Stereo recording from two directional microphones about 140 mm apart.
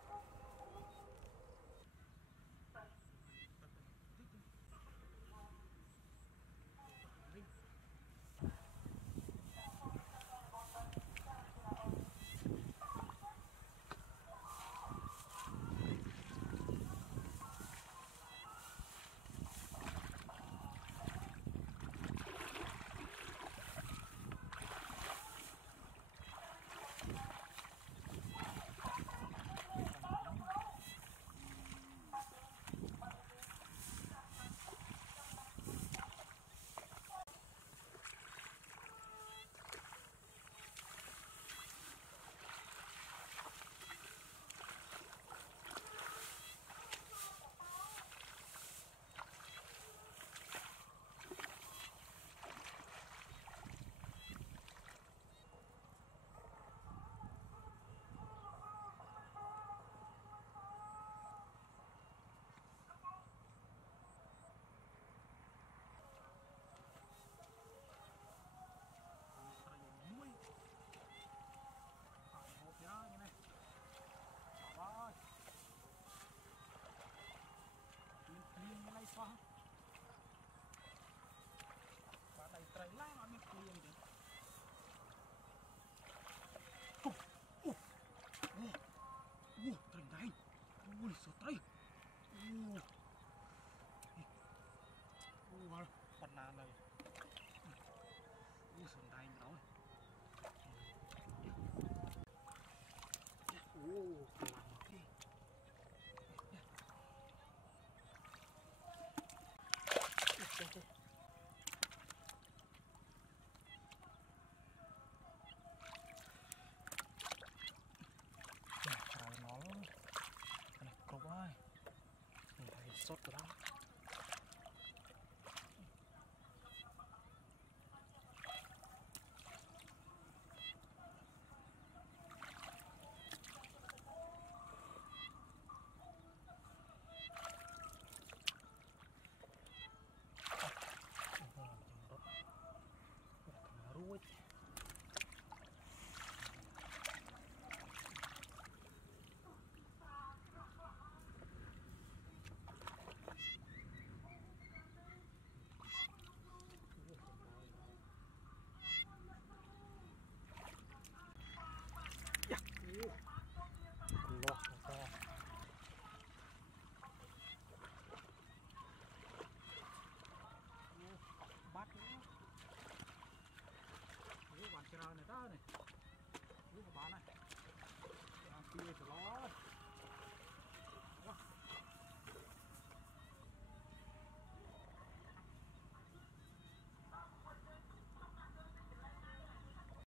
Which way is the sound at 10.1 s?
5° right (ahead or behind).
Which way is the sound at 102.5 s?
5° right (ahead or behind).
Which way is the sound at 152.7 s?
15° right (ahead or behind).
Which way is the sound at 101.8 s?
10° right (ahead or behind).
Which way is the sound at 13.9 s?
5° right (ahead or behind).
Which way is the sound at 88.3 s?
5° right (ahead or behind).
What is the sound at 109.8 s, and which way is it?
Slosh, centre (ahead or behind).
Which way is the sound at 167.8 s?
5° right (ahead or behind).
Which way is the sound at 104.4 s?
15° right (ahead or behind).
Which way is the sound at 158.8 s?
20° left (ahead or behind).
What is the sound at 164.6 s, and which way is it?
Trickle, 5° right (ahead or behind).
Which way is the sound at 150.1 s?
15° left (ahead or behind).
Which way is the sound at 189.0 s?
25° left (ahead or behind).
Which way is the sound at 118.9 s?
10° left (ahead or behind).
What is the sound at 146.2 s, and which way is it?
Boat, centre (ahead or behind).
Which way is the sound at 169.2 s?
5° right (ahead or behind).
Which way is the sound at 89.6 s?
5° right (ahead or behind).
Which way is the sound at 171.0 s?
5° right (ahead or behind).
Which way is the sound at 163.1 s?
20° left (ahead or behind).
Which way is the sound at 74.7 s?
5° right (ahead or behind).